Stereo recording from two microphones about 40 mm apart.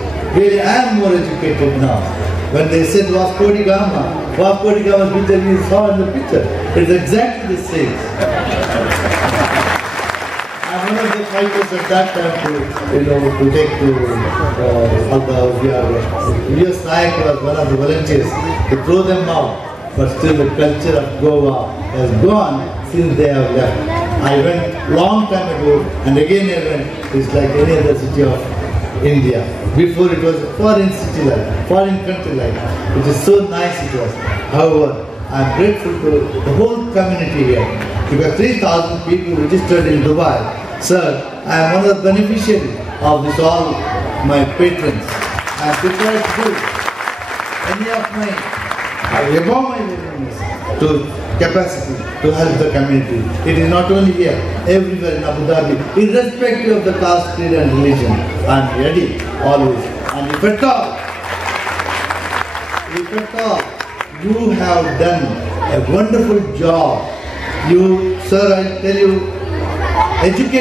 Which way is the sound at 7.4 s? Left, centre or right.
Centre.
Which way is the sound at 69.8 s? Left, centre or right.
Centre.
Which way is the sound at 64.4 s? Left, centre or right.
Centre.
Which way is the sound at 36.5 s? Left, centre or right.
Centre.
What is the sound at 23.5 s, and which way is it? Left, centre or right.
A man's voice, centre.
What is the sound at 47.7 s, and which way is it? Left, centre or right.
A man's voice, centre.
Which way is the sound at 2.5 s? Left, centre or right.
Centre.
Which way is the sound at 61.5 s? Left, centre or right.
Centre.